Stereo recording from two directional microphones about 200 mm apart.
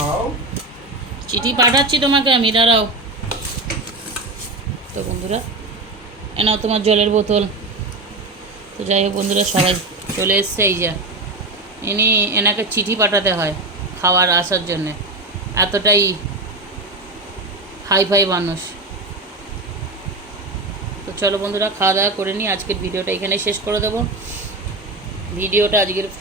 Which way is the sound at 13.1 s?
15° right (ahead or behind).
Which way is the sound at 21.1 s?
15° right (ahead or behind).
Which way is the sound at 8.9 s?
35° right (ahead or behind).